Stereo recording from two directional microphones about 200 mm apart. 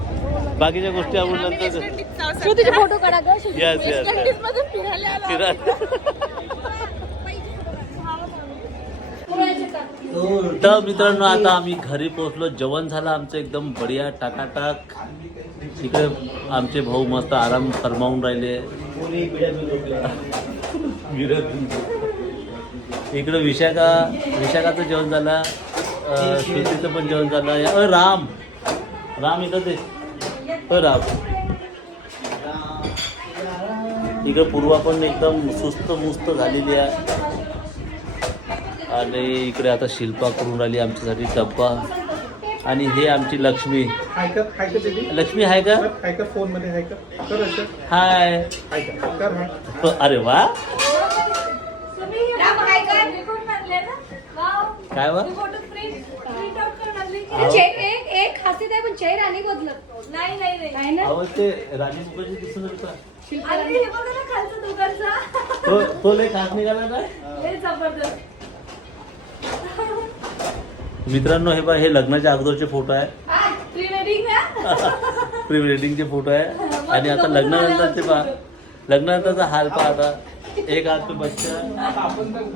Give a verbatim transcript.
बाकीच्या गोष्टी आपण नंतर श्रुतीचे फोटो काढा ग. यस यस फिरायला तर मित्रांनो आता आम्ही घरी पोहोचलो. जेवण झालं आमचं एकदम बढिया टाकाटाक. इकडे आमचे भाऊ मस्त आराम फरमावून राहिले. इकडे विशाखा विशाखाचं जेवण झालं, श्रुतीचं पण जेवण झालं. अ राम राम इकडं ते अ राम इकडे पूर्वा पण एकदम सुस्त मुस्त झालेली आहे. आणि इकडे आता शिल्पा करून राहिली आमच्यासाठी डब्बा. आणि हे आमची लक्ष्मी. लक्ष्मी हाय का? फोन मध्ये हाय. अरे वा काय वा एक खासियत आहे पण चेहरा राणी बदलत नाही. नाही नाही ते राणी मुखर्जी दिसून होता. तो लय खास निघाला ना. जबरदस्त. मित्रांनो हे बघा हे लग्नाच्या अगोदरचे फोटो आहे. प्री वेडिंग प्री वेडिंगचे फोटो आहे. आणि आता लग्नानंतरचे पहा लग्नानंतरचा हाल पहा. आता एक हात पे बच्चा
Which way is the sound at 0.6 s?
5° left (ahead or behind).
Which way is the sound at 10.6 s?
Centre (ahead or behind).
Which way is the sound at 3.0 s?
30° left (ahead or behind).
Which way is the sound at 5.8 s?
5° left (ahead or behind).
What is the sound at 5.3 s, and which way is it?
Speech, 5° left (ahead or behind).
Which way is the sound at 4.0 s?
20° right (ahead or behind).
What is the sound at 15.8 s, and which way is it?
A man's voice, 10° left (ahead or behind).